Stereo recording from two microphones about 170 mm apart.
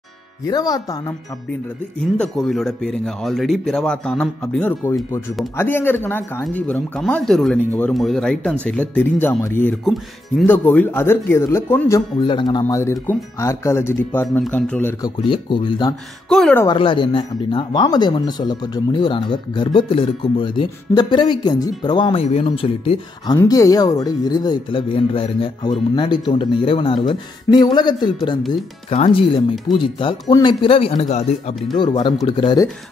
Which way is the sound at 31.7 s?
25° left (ahead or behind).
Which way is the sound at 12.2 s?
25° left (ahead or behind).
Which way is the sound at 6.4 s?
Centre (ahead or behind).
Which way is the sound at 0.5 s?
20° left (ahead or behind).